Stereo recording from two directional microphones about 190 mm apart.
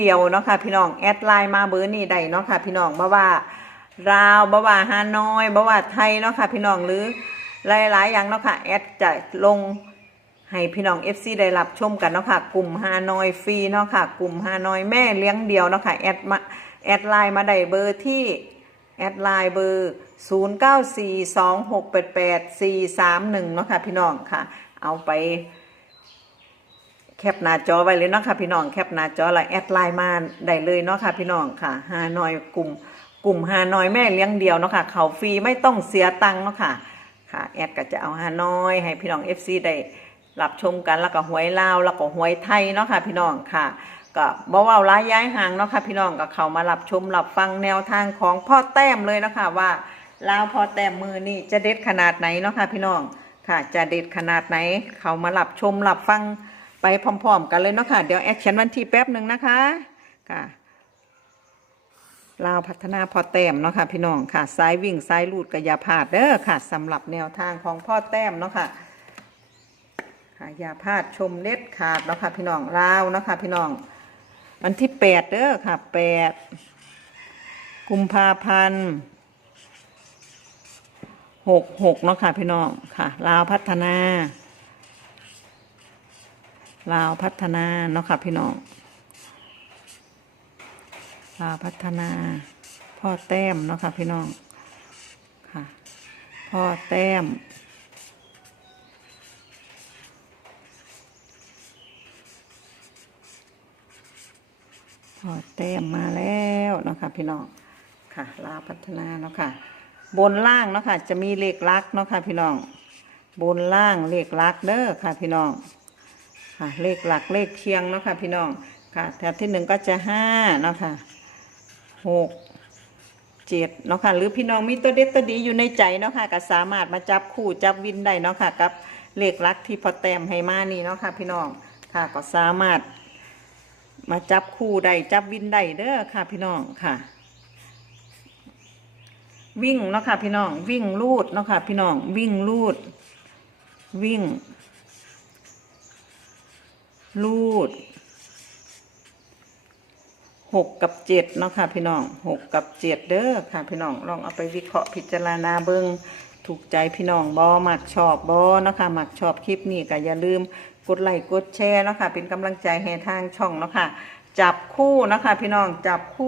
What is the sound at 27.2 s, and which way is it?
A woman's voice, 15° right (ahead or behind).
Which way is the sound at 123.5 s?
35° right (ahead or behind).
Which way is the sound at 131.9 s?
25° right (ahead or behind).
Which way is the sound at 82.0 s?
35° right (ahead or behind).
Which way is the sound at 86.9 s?
40° right (ahead or behind).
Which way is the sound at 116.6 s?
35° right (ahead or behind).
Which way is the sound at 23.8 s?
15° right (ahead or behind).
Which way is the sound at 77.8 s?
40° right (ahead or behind).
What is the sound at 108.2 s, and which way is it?
Speech, 15° right (ahead or behind).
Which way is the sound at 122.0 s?
35° right (ahead or behind).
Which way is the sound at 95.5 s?
40° right (ahead or behind).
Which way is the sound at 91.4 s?
40° right (ahead or behind).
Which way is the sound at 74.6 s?
40° right (ahead or behind).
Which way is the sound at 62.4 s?
50° right (ahead or behind).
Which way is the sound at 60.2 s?
45° right (ahead or behind).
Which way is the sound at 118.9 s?
35° right (ahead or behind).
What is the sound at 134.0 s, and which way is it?
A woman's voice, 40° right (ahead or behind).